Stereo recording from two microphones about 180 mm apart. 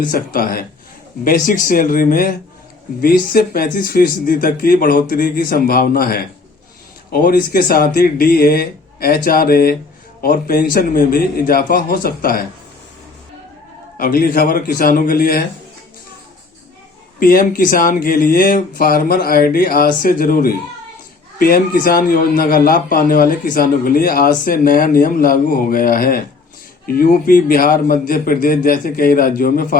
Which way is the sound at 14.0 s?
55° left (ahead or behind).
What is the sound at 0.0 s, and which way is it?
Speech, 55° left (ahead or behind).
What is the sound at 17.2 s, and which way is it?
A man's voice, 55° left (ahead or behind).